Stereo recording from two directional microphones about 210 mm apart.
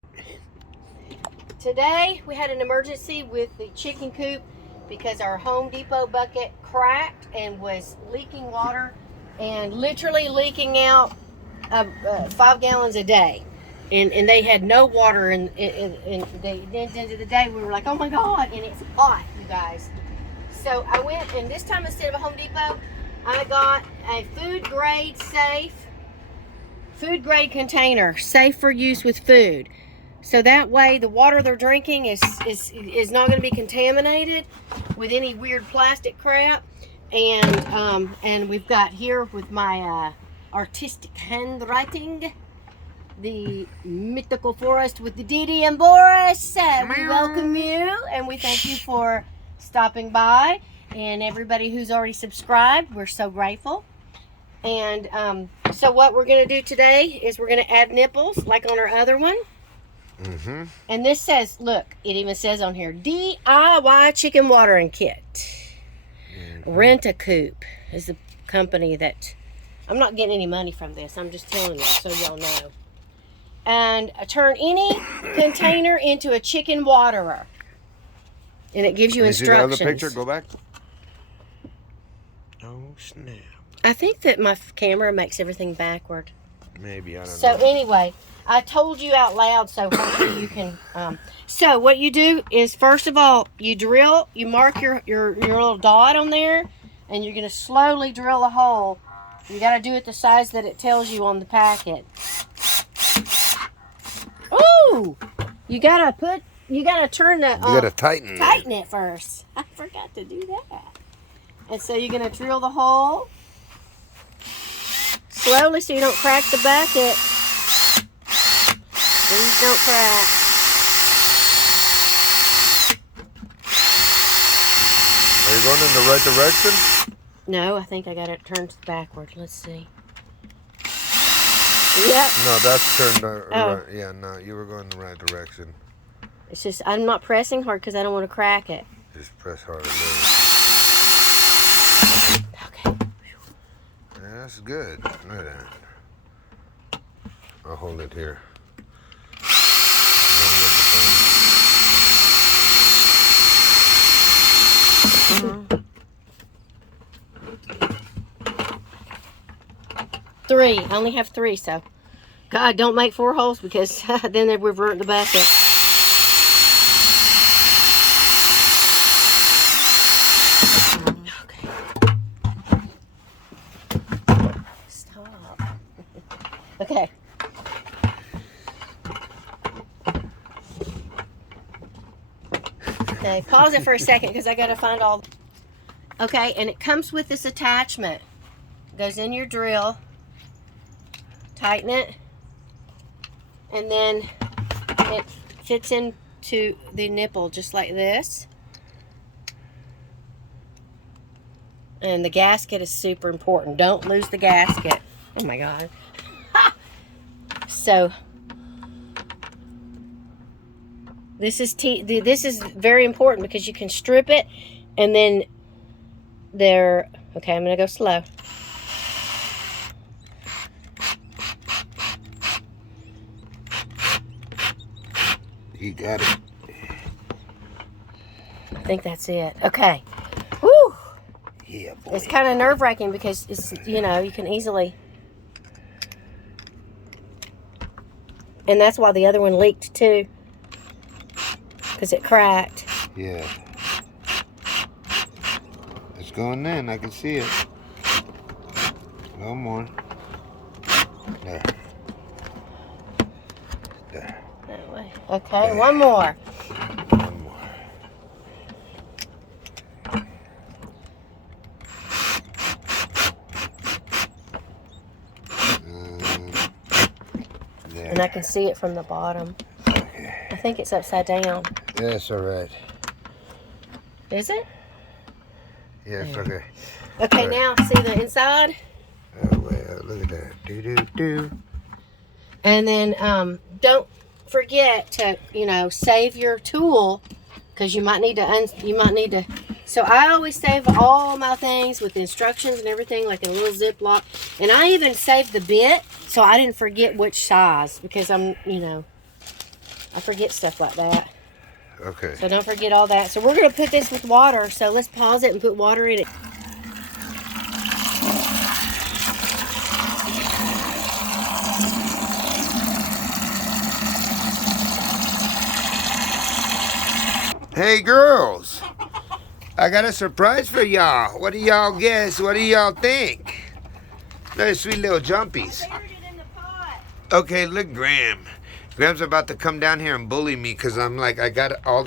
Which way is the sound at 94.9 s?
40° right (ahead or behind).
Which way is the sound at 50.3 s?
15° right (ahead or behind).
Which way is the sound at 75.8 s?
35° right (ahead or behind).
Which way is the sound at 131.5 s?
10° right (ahead or behind).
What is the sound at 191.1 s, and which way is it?
Keys jangling, 15° right (ahead or behind).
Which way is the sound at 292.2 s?
30° right (ahead or behind).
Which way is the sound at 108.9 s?
25° right (ahead or behind).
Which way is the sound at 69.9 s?
40° right (ahead or behind).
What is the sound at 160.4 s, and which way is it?
Speech, 30° right (ahead or behind).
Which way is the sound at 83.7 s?
55° right (ahead or behind).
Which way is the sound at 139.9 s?
20° right (ahead or behind).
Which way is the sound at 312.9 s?
20° left (ahead or behind).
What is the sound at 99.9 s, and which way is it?
A woman's voice, 25° right (ahead or behind).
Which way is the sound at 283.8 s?
20° right (ahead or behind).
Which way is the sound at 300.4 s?
40° right (ahead or behind).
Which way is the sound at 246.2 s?
5° right (ahead or behind).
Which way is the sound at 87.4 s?
25° right (ahead or behind).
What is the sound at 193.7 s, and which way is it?
Speech, 25° right (ahead or behind).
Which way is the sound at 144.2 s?
10° right (ahead or behind).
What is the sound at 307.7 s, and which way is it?
Toilet flush, 25° left (ahead or behind).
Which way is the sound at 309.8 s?
15° left (ahead or behind).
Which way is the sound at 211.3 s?
30° right (ahead or behind).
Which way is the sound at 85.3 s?
40° right (ahead or behind).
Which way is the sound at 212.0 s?
10° right (ahead or behind).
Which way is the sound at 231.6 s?
5° right (ahead or behind).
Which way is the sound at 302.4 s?
40° right (ahead or behind).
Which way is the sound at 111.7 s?
10° right (ahead or behind).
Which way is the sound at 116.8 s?
20° right (ahead or behind).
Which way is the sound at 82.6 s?
Centre (ahead or behind).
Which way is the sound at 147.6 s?
10° right (ahead or behind).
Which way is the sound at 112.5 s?
20° right (ahead or behind).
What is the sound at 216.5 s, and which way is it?
Speech, centre (ahead or behind).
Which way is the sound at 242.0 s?
35° left (ahead or behind).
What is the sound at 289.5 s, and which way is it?
Speech, 10° right (ahead or behind).